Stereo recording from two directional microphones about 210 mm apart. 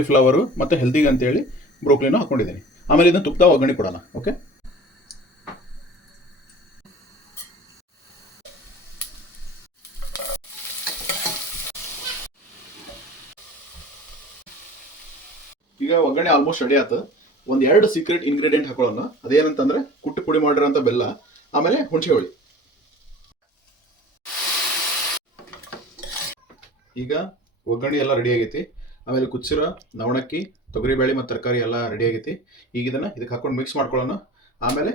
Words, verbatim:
Flower ಮತ್ತು ಹೆಲ್ದಿಗೆ ಅಂತೇಳಿ ಬ್ರೋಕ್ಲಿನೂ ಹಾಕ್ಕೊಂಡಿದ್ದೀನಿ. ಆಮೇಲೆ ಇದನ್ನು ತುಪ್ಪ ಒಗ್ಗರಣೆ ಕೊಡೋಣ. ಓಕೆ, ಈಗ ಒಗ್ಗರಣೆ ಆಲ್ಮೋಸ್ಟ್ ರೆಡಿ ಆಯ್ತು. ಒಂದು ಎರಡು ಸೀಕ್ರೆಟ್ ಇಂಗ್ರೀಡಿಯೆಂಟ್ ಹಾಕೊಳ್ಳೋಣ. ಅದೇನಂತಂದ್ರೆ ಕುಟ್ಟಿ ಪುಡಿ ಮಾಡಿರೋಂಥ ಬೆಲ್ಲ, ಆಮೇಲೆ ಹುಣಸೆ ಹುಳಿ. ಈಗ ಒಗ್ಗರಣೆ ಎಲ್ಲ ರೆಡಿ ಆಗೈತಿ. ಆಮೇಲೆ ಕುಚ್ಚಿರೋ ನವಣಕ್ಕಿ, ತೊಗರಿಬೇಳೆ ಮತ್ತು ತರಕಾರಿ ಎಲ್ಲ ರೆಡಿ ಆಗೈತಿ. ಈಗ ಇದನ್ನು ಇದಕ್ಕೆ ಹಾಕೊಂಡು ಮಿಕ್ಸ್ ಮಾಡ್ಕೊಳ್ಳೋಣ. ಆಮೇಲೆ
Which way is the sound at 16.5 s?
40° left (ahead or behind).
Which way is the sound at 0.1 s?
40° left (ahead or behind).